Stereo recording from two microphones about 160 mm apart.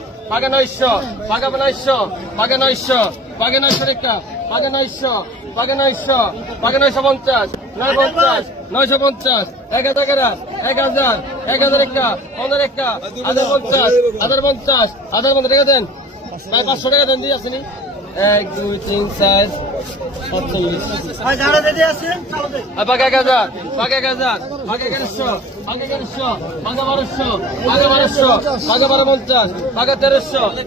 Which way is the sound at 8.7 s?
15° left (ahead or behind).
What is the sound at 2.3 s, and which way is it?
A man's voice, 15° left (ahead or behind).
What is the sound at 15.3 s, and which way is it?
A man's voice, 20° left (ahead or behind).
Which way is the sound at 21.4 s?
Centre (ahead or behind).